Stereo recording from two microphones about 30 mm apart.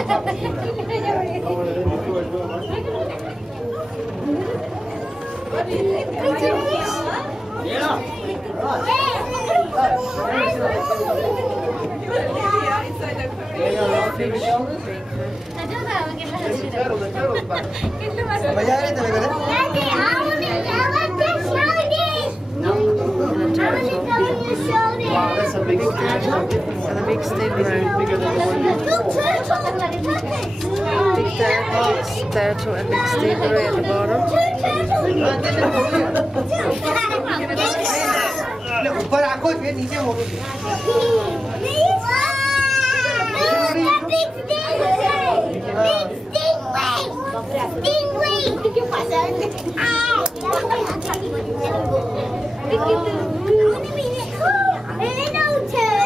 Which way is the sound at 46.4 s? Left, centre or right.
Centre.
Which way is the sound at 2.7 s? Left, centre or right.
Centre.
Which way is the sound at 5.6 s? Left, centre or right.
Centre.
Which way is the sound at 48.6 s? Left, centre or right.
Centre.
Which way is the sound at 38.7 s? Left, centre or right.
Centre.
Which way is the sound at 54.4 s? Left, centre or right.
Right.